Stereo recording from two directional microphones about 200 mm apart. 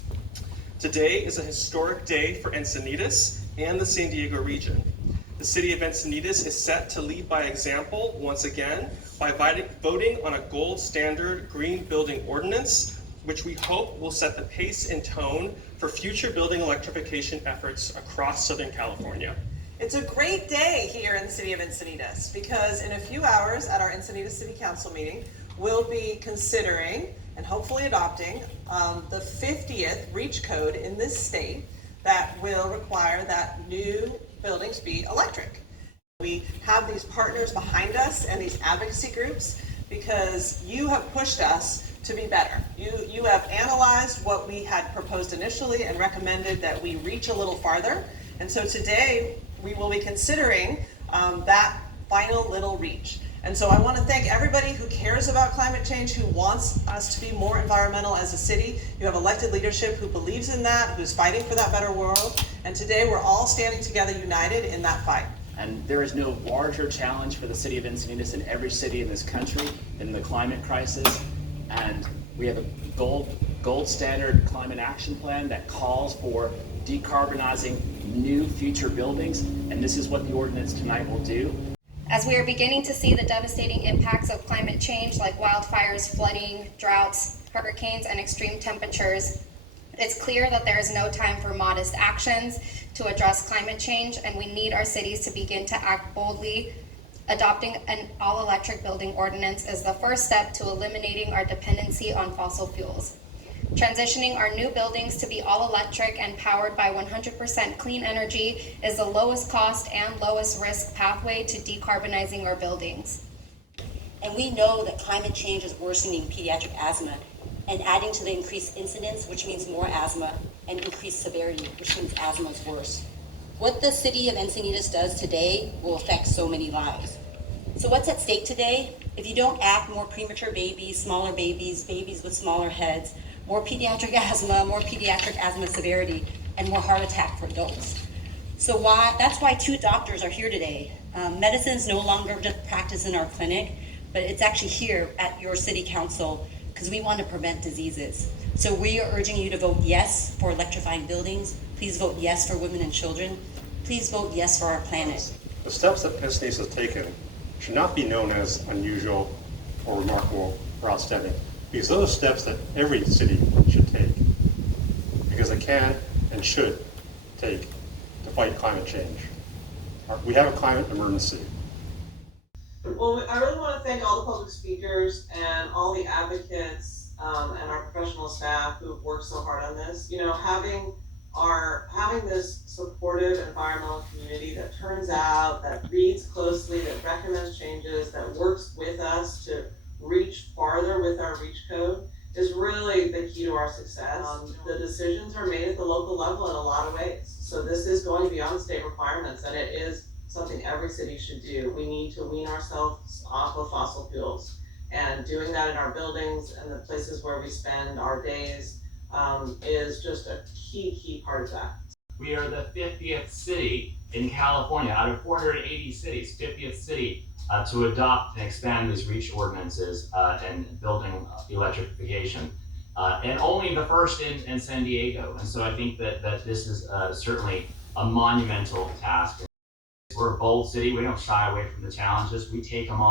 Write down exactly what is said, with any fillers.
Today is a historic day for Encinitas and the San Diego region. The city of Encinitas is set to lead by example once again by voting on a gold standard green building ordinance, which we hope will set the pace and tone for future building electrification efforts across Southern California. It's a great day here in the city of Encinitas because in a few hours at our Encinitas City Council meeting, we'll be considering and hopefully adopting um, the fiftieth REACH code in this state that will require that new buildings be electric. We have these partners behind us and these advocacy groups because you have pushed us to be better. You, you have analyzed what we had proposed initially and recommended that we reach a little farther. And so today we will be considering um, that final little reach. And so I want to thank everybody who cares about climate change, who wants us to be more environmental as a city. You have elected leadership who believes in that, who's fighting for that better world. And today we're all standing together united in that fight. And there is no larger challenge for the city of Encinitas in every city in this country than the climate crisis. And we have a gold, gold standard climate action plan that calls for decarbonizing new future buildings. And this is what the ordinance tonight will do. As we are beginning to see the devastating impacts of climate change like wildfires, flooding, droughts, hurricanes, and extreme temperatures, it's clear that there is no time for modest actions to address climate change, and we need our cities to begin to act boldly. Adopting an all-electric building ordinance is the first step to eliminating our dependency on fossil fuels. Transitioning our new buildings to be all electric and powered by one hundred percent clean energy is the lowest cost and lowest risk pathway to decarbonizing our buildings. And we know that climate change is worsening pediatric asthma and adding to the increased incidence, which means more asthma, and increased severity, which means asthma is worse. What the city of Encinitas does today will affect so many lives. So what's at stake today? If you don't act, more premature babies, smaller babies, babies with smaller heads, more pediatric asthma, more pediatric asthma severity, and more heart attack for adults. So why? That's why two doctors are here today. Um, medicine is no longer just practiced in our clinic, but it's actually here at your city council because we want to prevent diseases. So we are urging you to vote yes for electrifying buildings. Please vote yes for women and children. Please vote yes for our planet. The steps that Encinitas has taken should not be known as unusual or remarkable or outstanding, because those are steps that every city should take, because it can and should take to fight climate change. We have a climate emergency. Well, I really want to thank all the public speakers and all the advocates um, and our professional staff who have worked so hard on this. You know, having our having this supportive environmental community that turns out, that reads closely, that recommends changes, that works with us to reach farther with our REACH code is really the key to our success. Um, the decisions are made at the local level in a lot of ways. So this is going beyond state requirements, and it is something every city should do. We need to wean ourselves off of fossil fuels, and doing that in our buildings and the places where we spend our days um, is just a key, key part of that. We are the fiftieth city in California, out of four hundred eighty cities, fiftieth city uh, to adopt and expand these REACH ordinances uh, and building electrification. Uh, and only the first in, in San Diego. And so I think that, that this is uh, certainly a monumental task. We're a bold city. We don't shy away from the challenges. We take them on.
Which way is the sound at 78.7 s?
40° right (ahead or behind).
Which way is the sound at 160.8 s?
40° right (ahead or behind).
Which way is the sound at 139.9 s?
40° right (ahead or behind).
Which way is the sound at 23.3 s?
40° right (ahead or behind).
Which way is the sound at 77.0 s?
40° right (ahead or behind).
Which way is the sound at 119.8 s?
40° right (ahead or behind).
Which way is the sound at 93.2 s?
40° right (ahead or behind).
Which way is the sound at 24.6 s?
40° right (ahead or behind).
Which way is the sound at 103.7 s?
45° right (ahead or behind).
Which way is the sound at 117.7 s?
40° right (ahead or behind).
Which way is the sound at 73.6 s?
40° right (ahead or behind).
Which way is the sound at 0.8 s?
40° right (ahead or behind).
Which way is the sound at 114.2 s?
40° right (ahead or behind).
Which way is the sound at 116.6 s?
40° right (ahead or behind).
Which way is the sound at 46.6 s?
40° right (ahead or behind).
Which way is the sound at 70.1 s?
40° right (ahead or behind).